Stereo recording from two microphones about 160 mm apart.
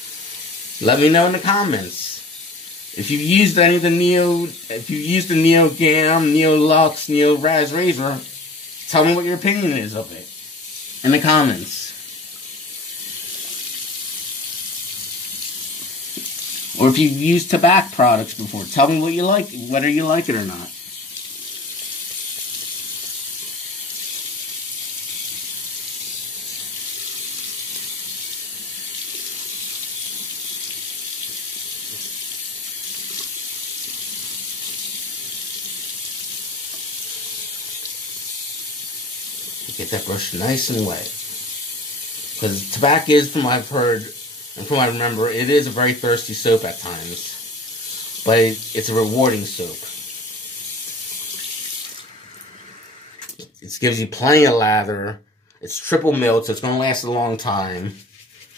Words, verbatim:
Let me know in the comments. If you've used any of the Neo, if you've used the NeoGAM, NeoLux, NeoRaz razor, tell me what your opinion is of it in the comments. Or if you've used tobacco products before, tell me what you like, whether you like it or not. Get that brush nice and wet. Because tobacco is, from what I've heard, and from what I remember, it is a very thirsty soap at times. But it, it's a rewarding soap. It gives you plenty of lather. It's triple milled, so it's going to last a long time.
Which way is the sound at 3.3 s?
40° left (ahead or behind).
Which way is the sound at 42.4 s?
35° left (ahead or behind).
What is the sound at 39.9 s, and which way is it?
Speech, 35° left (ahead or behind).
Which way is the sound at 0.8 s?
35° left (ahead or behind).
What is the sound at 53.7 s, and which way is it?
Speech, 20° left (ahead or behind).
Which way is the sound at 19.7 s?
50° left (ahead or behind).